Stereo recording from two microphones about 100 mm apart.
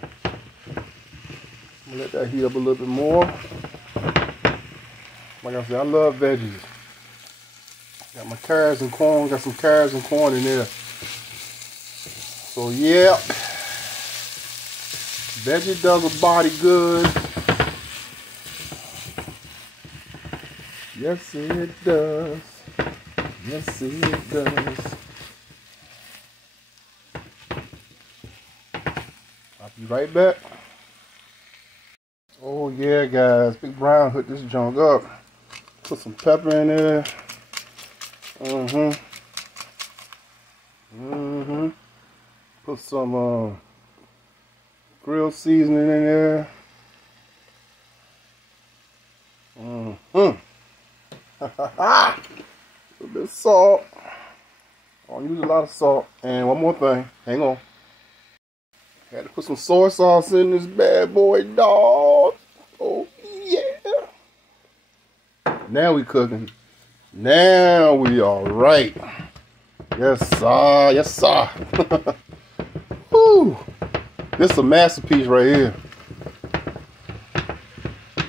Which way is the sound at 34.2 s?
15° left (ahead or behind).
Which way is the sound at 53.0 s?
10° right (ahead or behind).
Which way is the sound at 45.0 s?
Centre (ahead or behind).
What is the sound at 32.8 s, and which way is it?
Speech, 25° left (ahead or behind).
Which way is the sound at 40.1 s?
25° right (ahead or behind).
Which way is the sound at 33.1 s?
35° left (ahead or behind).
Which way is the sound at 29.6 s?
10° left (ahead or behind).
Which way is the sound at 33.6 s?
25° left (ahead or behind).